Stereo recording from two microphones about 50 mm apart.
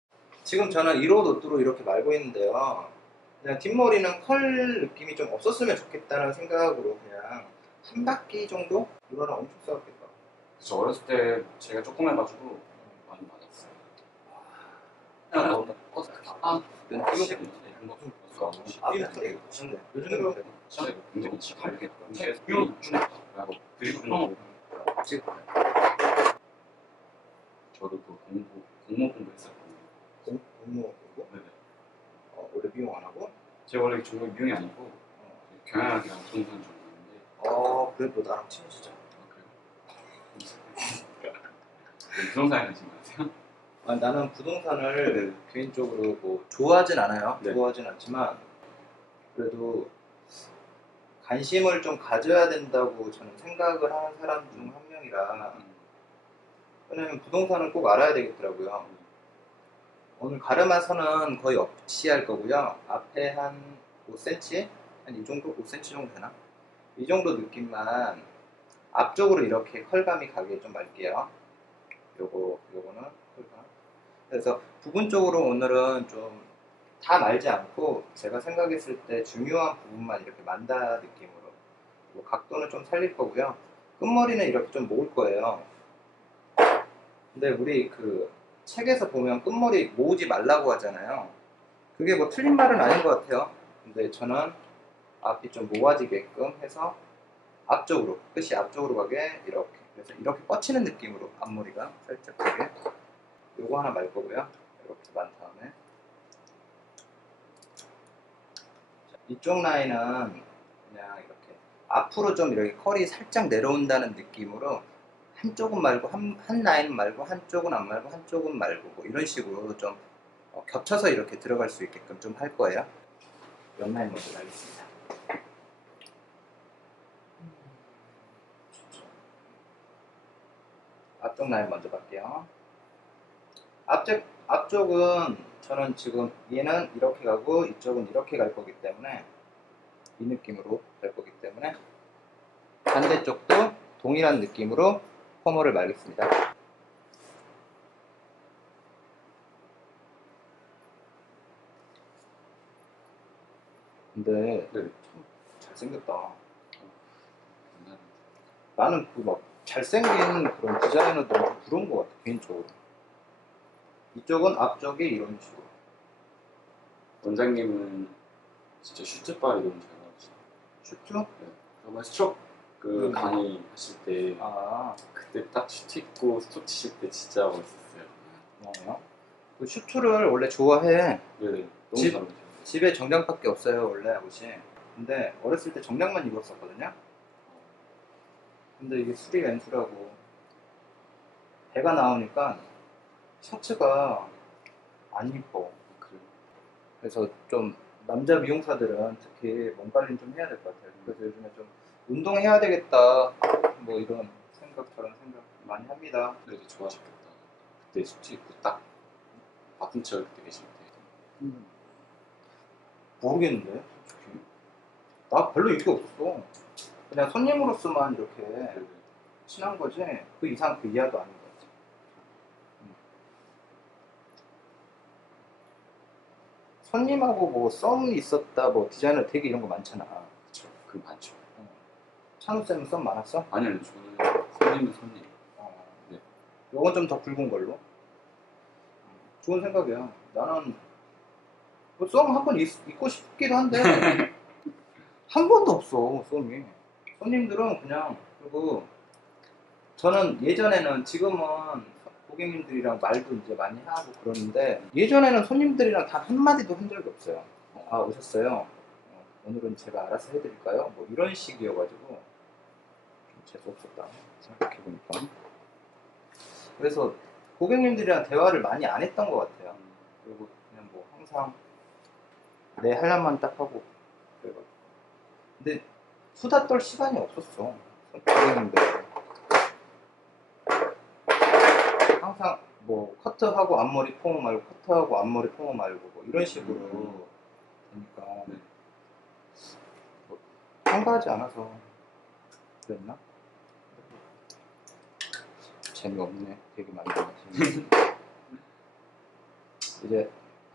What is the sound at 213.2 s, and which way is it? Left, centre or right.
Speech, centre.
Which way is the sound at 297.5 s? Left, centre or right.
Centre.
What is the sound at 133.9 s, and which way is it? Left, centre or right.
A man's voice, centre.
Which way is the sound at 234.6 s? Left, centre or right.
Centre.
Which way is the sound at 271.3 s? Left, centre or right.
Centre.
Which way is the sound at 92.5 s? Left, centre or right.
Centre.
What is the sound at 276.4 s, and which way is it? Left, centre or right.
Speech, centre.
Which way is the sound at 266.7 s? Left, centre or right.
Centre.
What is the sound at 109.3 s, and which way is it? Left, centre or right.
Speech, centre.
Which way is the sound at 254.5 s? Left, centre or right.
Centre.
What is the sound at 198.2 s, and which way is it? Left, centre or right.
Speech, centre.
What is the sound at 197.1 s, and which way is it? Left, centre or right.
Speech, centre.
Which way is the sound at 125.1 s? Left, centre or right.
Centre.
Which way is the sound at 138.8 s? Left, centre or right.
Centre.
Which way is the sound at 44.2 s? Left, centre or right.
Centre.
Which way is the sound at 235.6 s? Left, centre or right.
Centre.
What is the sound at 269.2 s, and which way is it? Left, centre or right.
Speech, centre.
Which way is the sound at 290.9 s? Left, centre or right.
Centre.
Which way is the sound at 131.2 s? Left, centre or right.
Centre.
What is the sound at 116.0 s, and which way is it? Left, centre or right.
Speech, centre.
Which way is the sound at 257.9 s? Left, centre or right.
Centre.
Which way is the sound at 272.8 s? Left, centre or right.
Centre.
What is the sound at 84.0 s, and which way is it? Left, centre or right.
Speech, centre.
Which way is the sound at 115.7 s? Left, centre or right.
Centre.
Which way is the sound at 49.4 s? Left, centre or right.
Centre.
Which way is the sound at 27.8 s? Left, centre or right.
Left.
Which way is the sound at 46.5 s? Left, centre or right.
Centre.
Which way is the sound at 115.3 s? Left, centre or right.
Centre.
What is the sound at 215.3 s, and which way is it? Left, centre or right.
Speech, centre.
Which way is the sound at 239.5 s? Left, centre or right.
Centre.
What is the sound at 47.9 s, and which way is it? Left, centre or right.
A man's voice, centre.